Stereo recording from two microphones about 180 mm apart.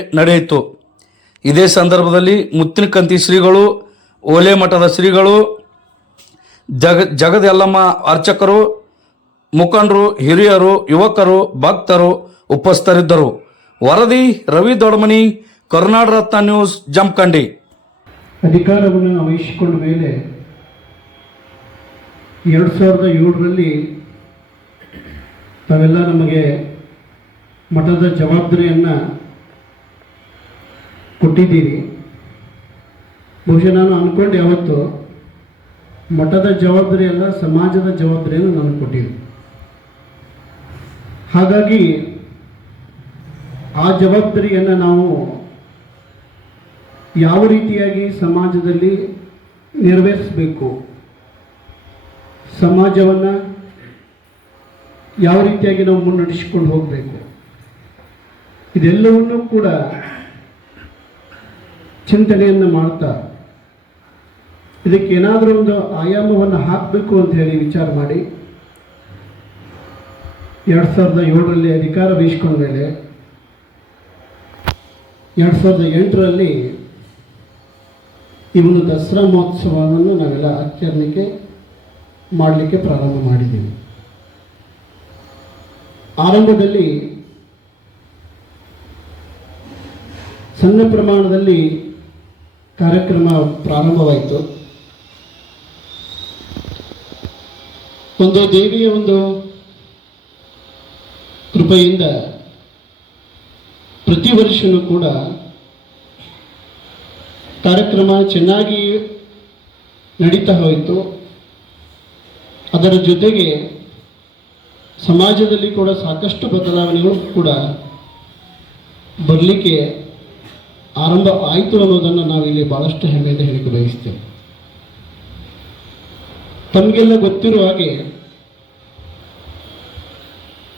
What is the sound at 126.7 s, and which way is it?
A man's voice, 40° left (ahead or behind).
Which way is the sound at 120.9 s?
40° left (ahead or behind).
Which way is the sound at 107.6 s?
40° left (ahead or behind).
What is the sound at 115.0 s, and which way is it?
A man's voice, 40° left (ahead or behind).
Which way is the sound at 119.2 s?
40° left (ahead or behind).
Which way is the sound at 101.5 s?
40° left (ahead or behind).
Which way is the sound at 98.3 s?
35° left (ahead or behind).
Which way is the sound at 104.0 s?
40° left (ahead or behind).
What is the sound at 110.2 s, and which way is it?
A man's voice, 45° left (ahead or behind).